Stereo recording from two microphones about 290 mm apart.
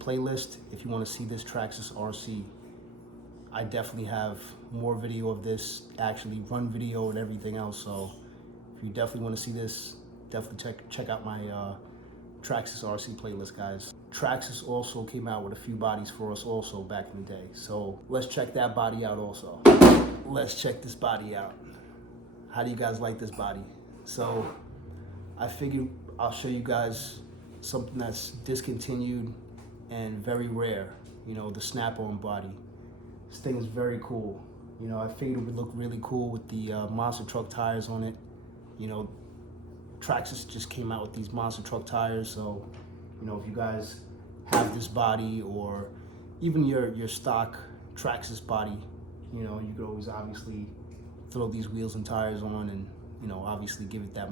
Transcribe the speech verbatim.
playlist if you want to see this Traxxas R C. I definitely have more video of this, actually run video and everything else. So if you definitely want to see this, definitely check check out my uh, Traxxas R C playlist, guys. Traxxas also came out with a few bodies for us also back in the day. So let's check that body out also. Let's check this body out. How do you guys like this body? So I figured I'll show you guys something that's discontinued and very rare. You know, the snap-on body. This thing is very cool. You know, I figured it would look really cool with the uh, monster truck tires on it. You know, Traxxas just came out with these monster truck tires, so you know, if you guys have this body or even your your stock Traxxas body, you know, you could always obviously throw these wheels and tires on and, you know, obviously give it that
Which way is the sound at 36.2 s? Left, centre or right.
Centre.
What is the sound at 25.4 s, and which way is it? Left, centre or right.
A man's voice, right.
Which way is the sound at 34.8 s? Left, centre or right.
Centre.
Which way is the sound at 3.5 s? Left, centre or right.
Centre.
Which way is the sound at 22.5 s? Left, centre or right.
Right.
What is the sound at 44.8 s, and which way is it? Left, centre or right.
Speech, centre.